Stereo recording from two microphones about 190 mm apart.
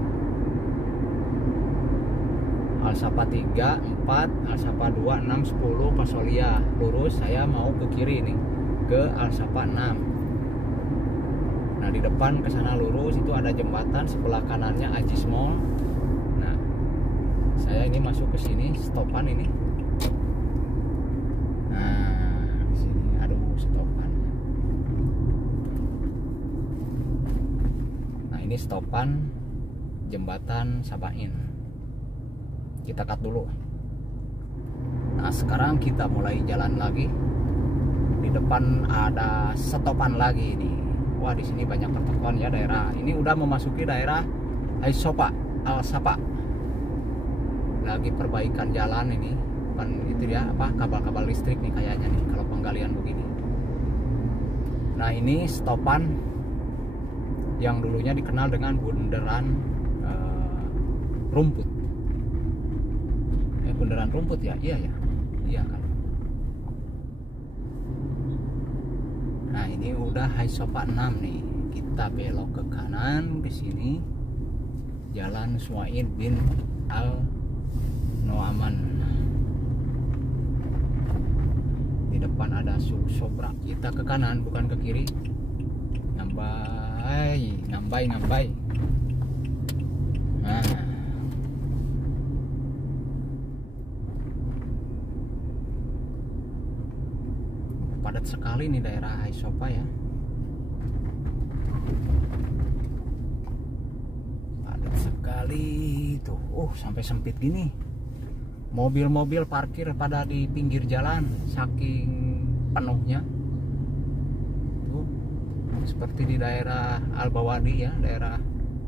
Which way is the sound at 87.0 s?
30° left (ahead or behind).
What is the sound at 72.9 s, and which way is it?
Speech, 20° left (ahead or behind).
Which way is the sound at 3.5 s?
35° left (ahead or behind).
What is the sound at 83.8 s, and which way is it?
Speech, 25° left (ahead or behind).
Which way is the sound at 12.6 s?
35° left (ahead or behind).